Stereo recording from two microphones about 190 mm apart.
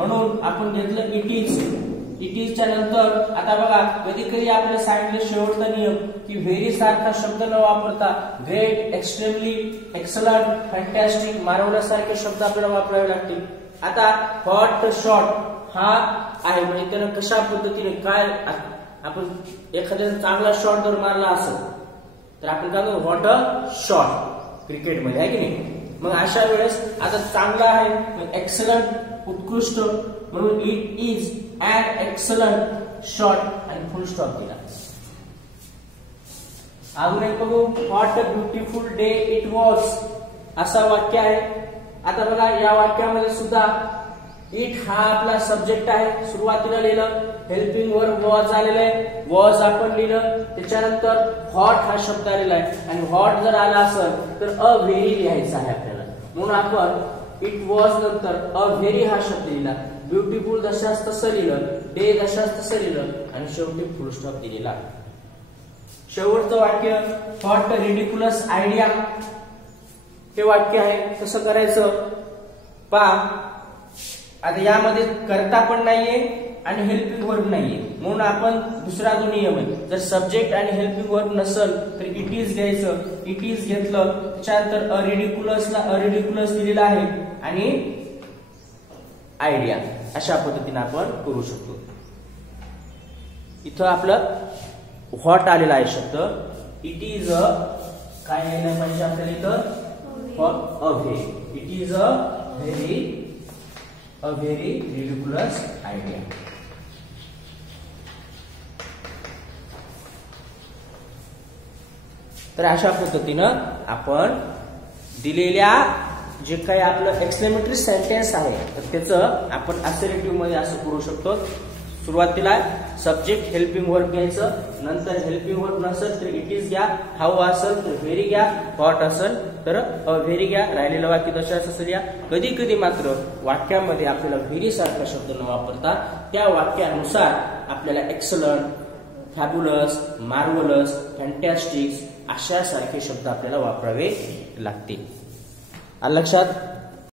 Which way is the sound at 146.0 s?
20° left (ahead or behind).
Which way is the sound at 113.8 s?
10° right (ahead or behind).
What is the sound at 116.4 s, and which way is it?
A woman's voice, 15° left (ahead or behind).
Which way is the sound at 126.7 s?
5° left (ahead or behind).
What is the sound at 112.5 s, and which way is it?
A woman's voice, 20° right (ahead or behind).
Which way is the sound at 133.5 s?
10° right (ahead or behind).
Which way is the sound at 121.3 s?
5° left (ahead or behind).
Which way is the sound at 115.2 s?
Centre (ahead or behind).